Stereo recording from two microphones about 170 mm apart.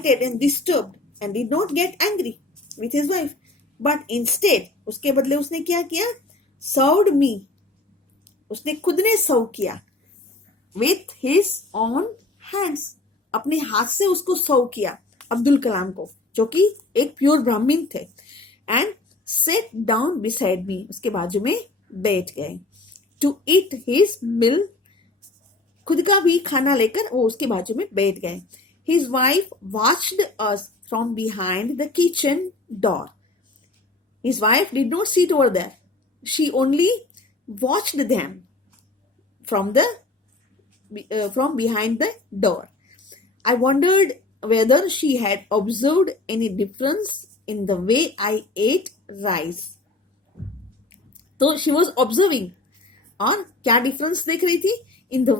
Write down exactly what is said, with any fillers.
and disturbed and did not get angry with his wife, but instead उसके बदले उसने क्या किया? Served me. उसने खुद ने सर्व किया with his own hands. अपने हाथ से उसको सर्व किया अब्दुल कलाम को, जो कि एक प्योर ब्राह्मण थे. And sat down beside me. उसके बाजू में बैठ गए. To eat his meal. खुद का भी खाना लेकर वो उसके बाजू में बैठ गए. His wife watched us from behind the kitchen door. His wife did not sit over there. She only watched them from the uh, from behind the door. I wondered whether she had observed any difference in the way I ate rice. So she was observing. और क्या difference देख रही थी? In the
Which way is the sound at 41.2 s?
25° left (ahead or behind).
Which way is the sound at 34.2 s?
30° left (ahead or behind).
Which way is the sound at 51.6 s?
30° left (ahead or behind).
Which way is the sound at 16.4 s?
30° left (ahead or behind).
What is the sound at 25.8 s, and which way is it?
A woman's voice, 30° left (ahead or behind).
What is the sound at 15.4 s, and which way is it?
Speech, 50° left (ahead or behind).